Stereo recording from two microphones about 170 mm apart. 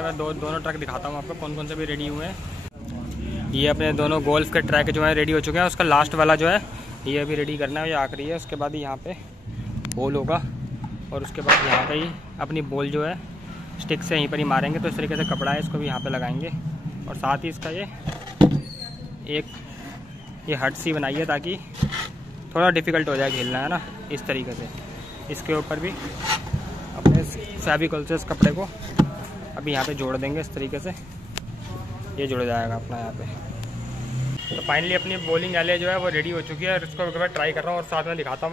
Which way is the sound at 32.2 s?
10° right (ahead or behind).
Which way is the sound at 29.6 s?
5° right (ahead or behind).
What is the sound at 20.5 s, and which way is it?
A man's voice, 10° right (ahead or behind).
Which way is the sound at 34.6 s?
5° right (ahead or behind).